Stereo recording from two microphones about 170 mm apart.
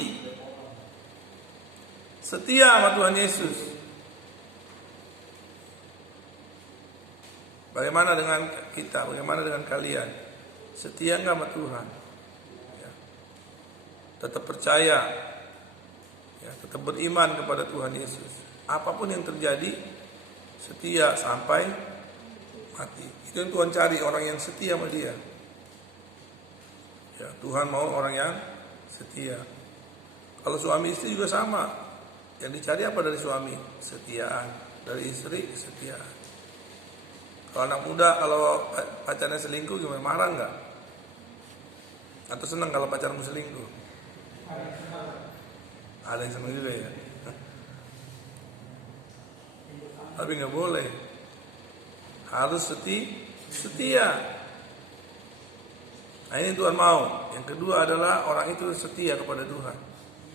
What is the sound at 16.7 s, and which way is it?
A man's voice, 15° left (ahead or behind).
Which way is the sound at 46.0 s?
15° left (ahead or behind).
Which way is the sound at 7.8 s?
15° left (ahead or behind).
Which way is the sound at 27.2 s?
15° left (ahead or behind).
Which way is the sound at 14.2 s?
15° left (ahead or behind).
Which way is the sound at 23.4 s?
15° left (ahead or behind).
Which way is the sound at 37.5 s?
15° left (ahead or behind).